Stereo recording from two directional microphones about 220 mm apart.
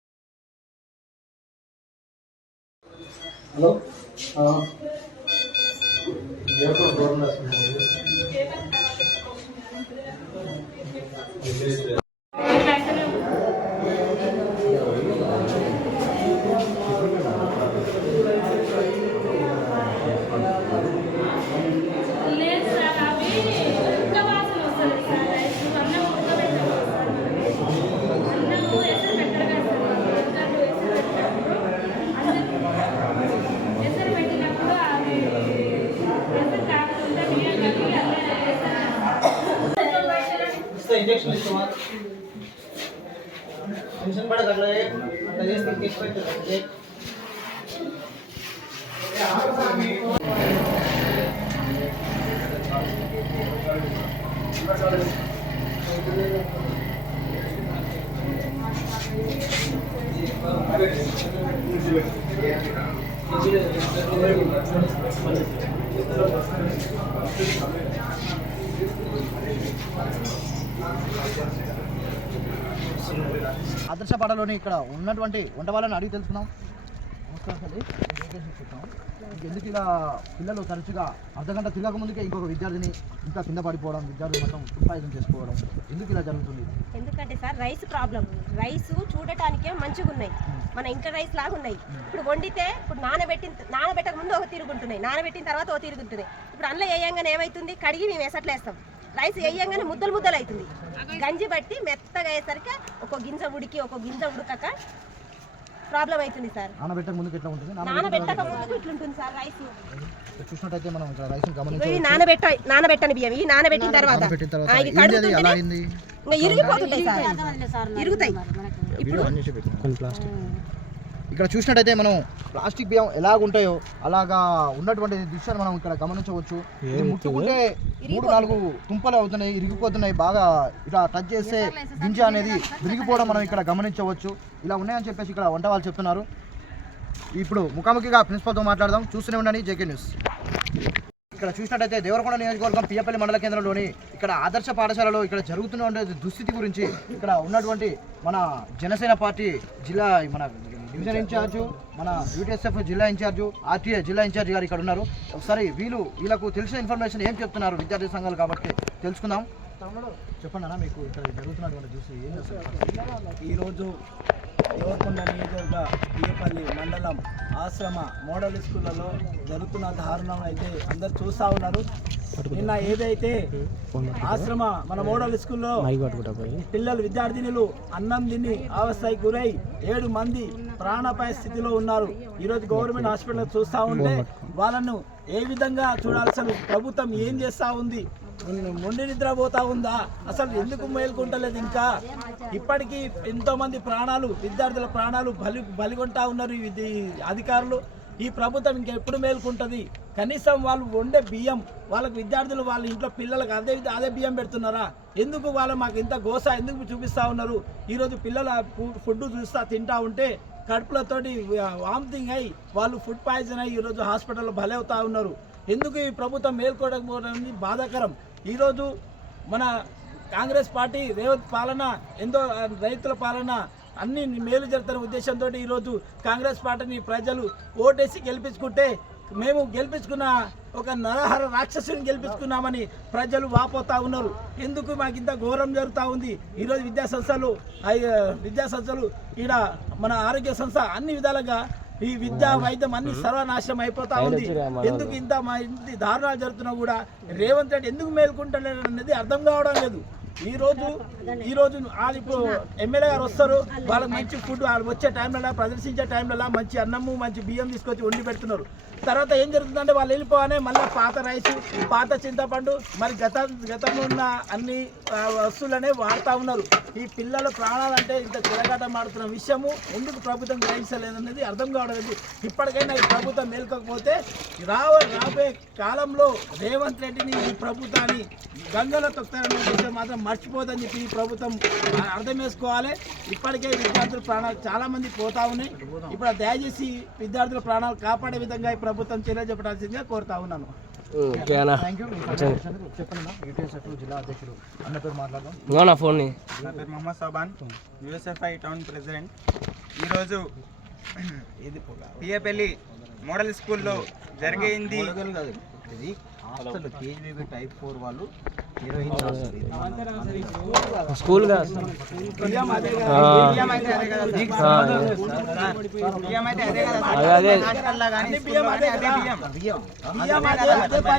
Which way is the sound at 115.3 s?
60° right (ahead or behind).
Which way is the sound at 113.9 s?
25° right (ahead or behind).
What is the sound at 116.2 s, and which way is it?
Speech, 15° right (ahead or behind).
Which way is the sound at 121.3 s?
55° right (ahead or behind).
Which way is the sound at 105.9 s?
5° right (ahead or behind).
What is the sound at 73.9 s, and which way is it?
A man's voice, 15° right (ahead or behind).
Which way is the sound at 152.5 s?
5° left (ahead or behind).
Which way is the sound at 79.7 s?
15° right (ahead or behind).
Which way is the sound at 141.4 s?
5° left (ahead or behind).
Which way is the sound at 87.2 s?
5° right (ahead or behind).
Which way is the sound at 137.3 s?
10° right (ahead or behind).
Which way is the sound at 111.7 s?
10° right (ahead or behind).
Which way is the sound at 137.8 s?
5° right (ahead or behind).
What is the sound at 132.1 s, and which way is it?
Speech, 15° right (ahead or behind).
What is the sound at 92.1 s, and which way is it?
A woman's voice, 5° right (ahead or behind).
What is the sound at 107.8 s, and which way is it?
A woman's voice, centre (ahead or behind).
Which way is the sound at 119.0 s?
55° right (ahead or behind).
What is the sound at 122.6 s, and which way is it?
Speech, 25° right (ahead or behind).